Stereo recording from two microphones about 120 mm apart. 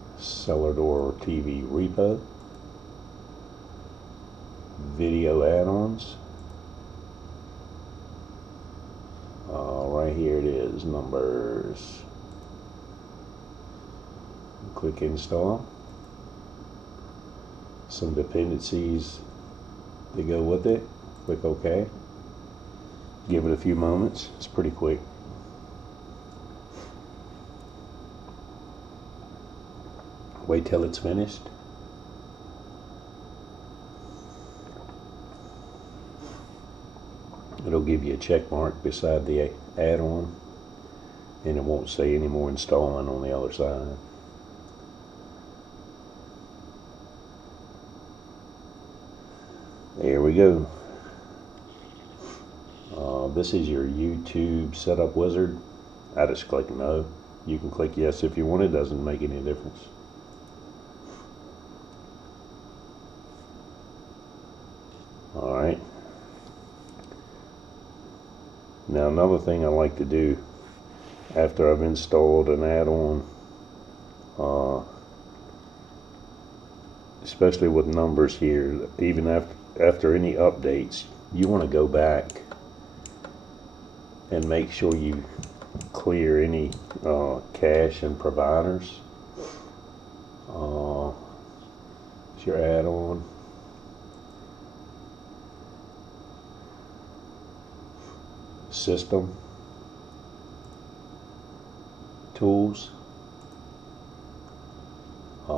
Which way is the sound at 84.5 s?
35° left (ahead or behind).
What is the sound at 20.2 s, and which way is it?
Speech, 35° left (ahead or behind).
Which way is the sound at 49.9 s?
5° left (ahead or behind).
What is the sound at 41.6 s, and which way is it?
Speech, centre (ahead or behind).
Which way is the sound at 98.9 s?
5° left (ahead or behind).